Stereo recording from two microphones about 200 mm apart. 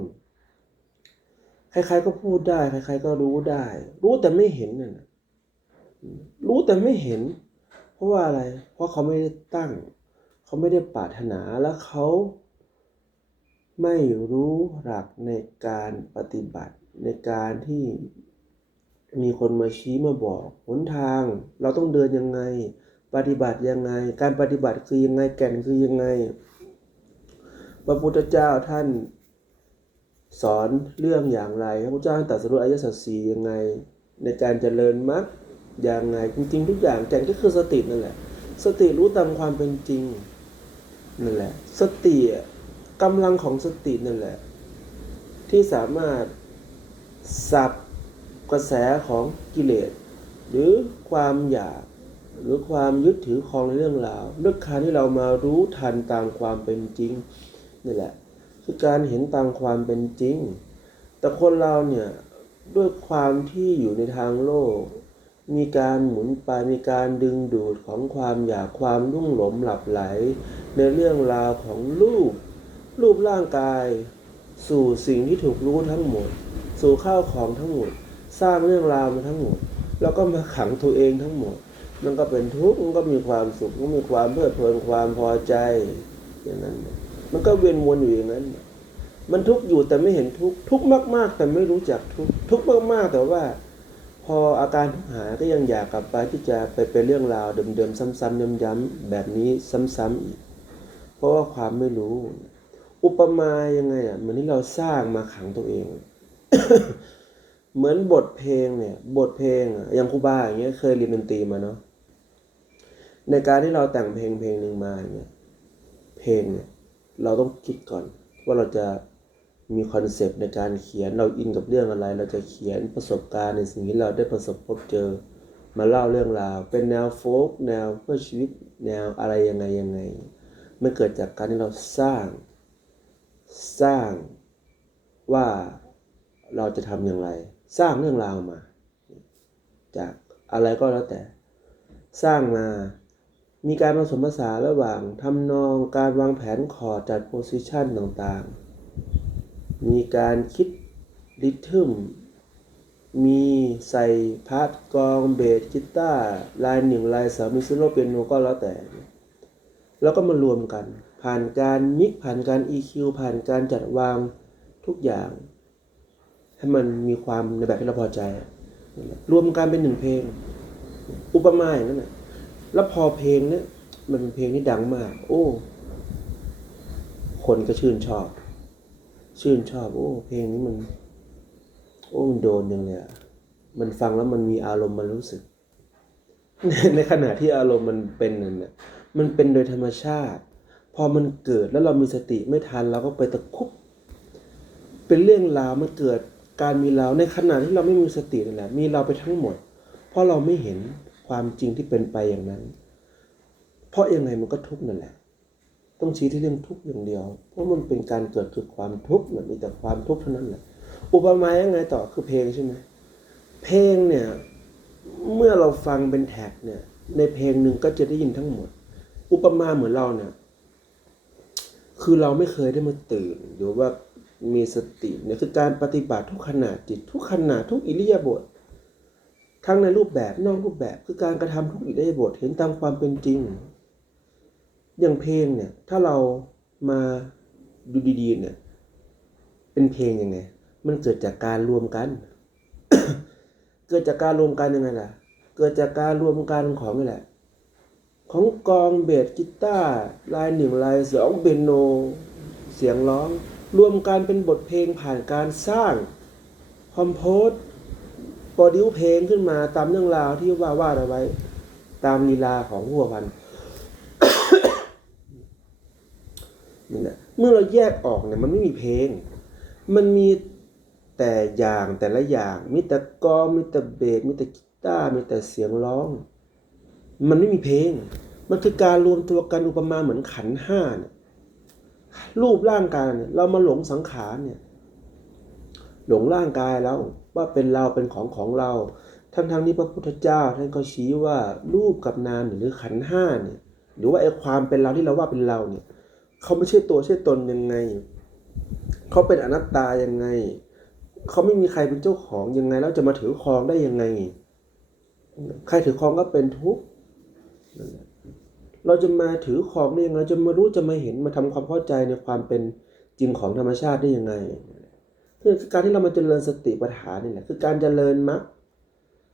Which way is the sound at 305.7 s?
15° left (ahead or behind).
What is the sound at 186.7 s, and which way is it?
Speech, 15° left (ahead or behind).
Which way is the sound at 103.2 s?
15° left (ahead or behind).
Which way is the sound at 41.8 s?
15° left (ahead or behind).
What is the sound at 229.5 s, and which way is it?
Speech, 15° left (ahead or behind).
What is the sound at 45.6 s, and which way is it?
Speech, 15° left (ahead or behind).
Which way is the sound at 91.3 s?
15° left (ahead or behind).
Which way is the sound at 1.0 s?
15° left (ahead or behind).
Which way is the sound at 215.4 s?
15° left (ahead or behind).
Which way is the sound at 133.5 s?
15° left (ahead or behind).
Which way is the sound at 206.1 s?
15° left (ahead or behind).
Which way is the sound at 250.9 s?
15° left (ahead or behind).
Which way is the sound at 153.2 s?
15° left (ahead or behind).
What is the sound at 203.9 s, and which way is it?
Speech, 15° left (ahead or behind).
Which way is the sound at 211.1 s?
15° left (ahead or behind).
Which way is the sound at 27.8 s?
15° left (ahead or behind).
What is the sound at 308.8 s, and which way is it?
Speech, 10° left (ahead or behind).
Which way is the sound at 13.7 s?
15° left (ahead or behind).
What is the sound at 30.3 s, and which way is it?
Speech, 15° left (ahead or behind).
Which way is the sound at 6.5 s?
15° left (ahead or behind).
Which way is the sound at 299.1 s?
15° left (ahead or behind).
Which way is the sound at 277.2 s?
15° left (ahead or behind).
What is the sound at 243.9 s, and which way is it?
Speech, 15° left (ahead or behind).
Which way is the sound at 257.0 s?
15° left (ahead or behind).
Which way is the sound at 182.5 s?
15° left (ahead or behind).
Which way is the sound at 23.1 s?
15° left (ahead or behind).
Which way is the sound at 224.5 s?
15° left (ahead or behind).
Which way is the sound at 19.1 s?
15° left (ahead or behind).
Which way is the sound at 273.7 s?
15° left (ahead or behind).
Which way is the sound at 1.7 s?
15° left (ahead or behind).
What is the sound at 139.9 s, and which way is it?
Speech, 15° left (ahead or behind).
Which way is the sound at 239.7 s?
10° left (ahead or behind).